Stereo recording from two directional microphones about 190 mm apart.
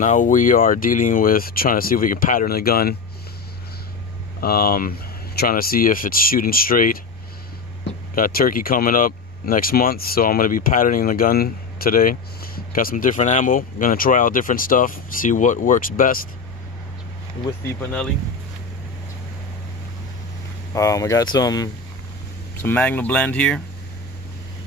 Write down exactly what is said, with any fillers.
Now we are dealing with trying to see if we can pattern the gun. Um, trying to see if it's shooting straight. Got turkey coming up next month, so I'm going to be patterning the gun today. Got some different ammo. Going to try out different stuff, see what works best with the Benelli. Um, I got some some Magnum blend here.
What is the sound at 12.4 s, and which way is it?
Speech, 50° left (ahead or behind).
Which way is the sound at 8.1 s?
50° left (ahead or behind).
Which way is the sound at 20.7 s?
15° left (ahead or behind).